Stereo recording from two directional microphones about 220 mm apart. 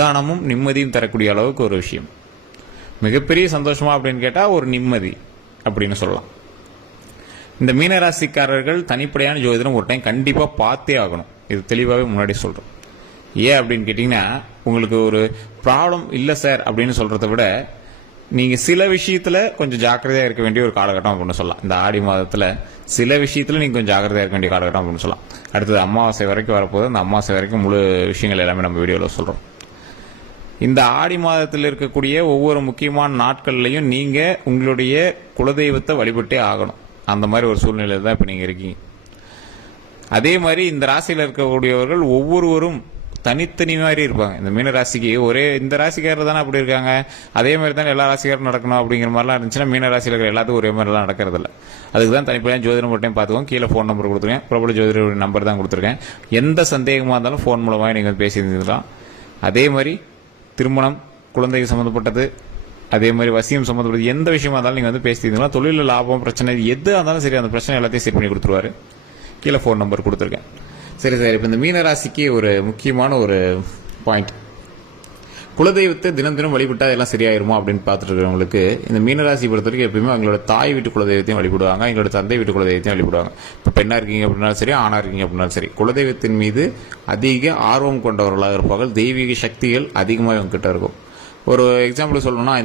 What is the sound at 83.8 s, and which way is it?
A man's voice, 50° right (ahead or behind).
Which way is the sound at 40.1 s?
50° right (ahead or behind).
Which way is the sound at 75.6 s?
45° right (ahead or behind).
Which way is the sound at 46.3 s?
50° right (ahead or behind).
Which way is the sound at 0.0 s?
45° right (ahead or behind).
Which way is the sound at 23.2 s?
45° right (ahead or behind).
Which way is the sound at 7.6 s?
45° right (ahead or behind).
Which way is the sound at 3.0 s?
45° right (ahead or behind).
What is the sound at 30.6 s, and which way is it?
A man's voice, 45° right (ahead or behind).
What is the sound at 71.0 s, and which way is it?
A man's voice, 50° right (ahead or behind).